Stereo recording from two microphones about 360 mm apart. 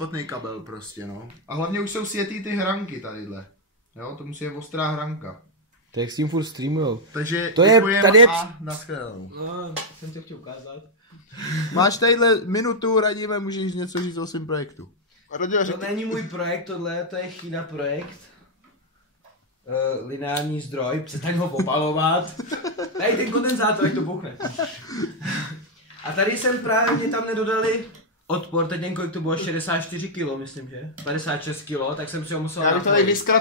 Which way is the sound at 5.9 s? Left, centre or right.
Centre.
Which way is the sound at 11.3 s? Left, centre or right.
Centre.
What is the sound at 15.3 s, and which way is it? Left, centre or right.
A man's voice, left.